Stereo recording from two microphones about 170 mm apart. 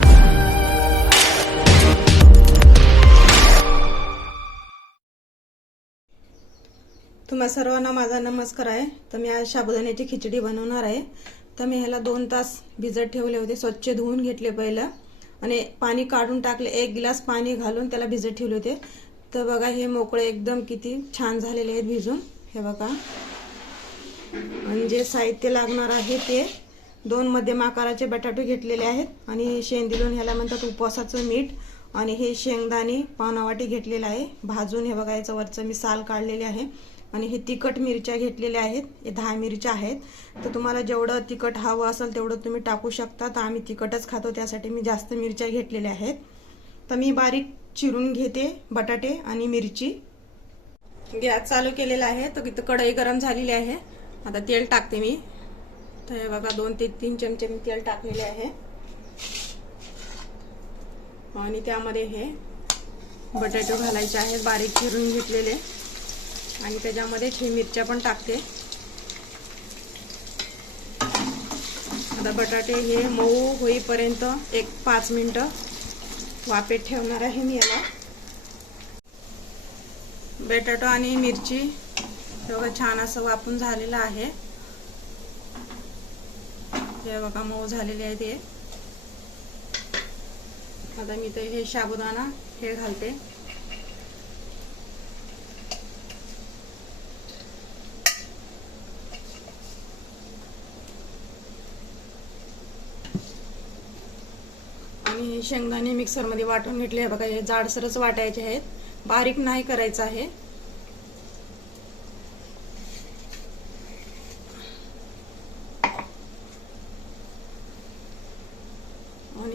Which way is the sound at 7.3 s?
40° left (ahead or behind).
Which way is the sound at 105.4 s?
30° left (ahead or behind).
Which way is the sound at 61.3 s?
45° left (ahead or behind).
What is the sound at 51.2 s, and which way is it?
A woman's voice, 45° left (ahead or behind).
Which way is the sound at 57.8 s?
40° left (ahead or behind).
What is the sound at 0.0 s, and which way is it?
Music, 10° right (ahead or behind).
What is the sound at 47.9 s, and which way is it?
A woman's voice, 40° left (ahead or behind).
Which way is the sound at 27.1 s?
50° left (ahead or behind).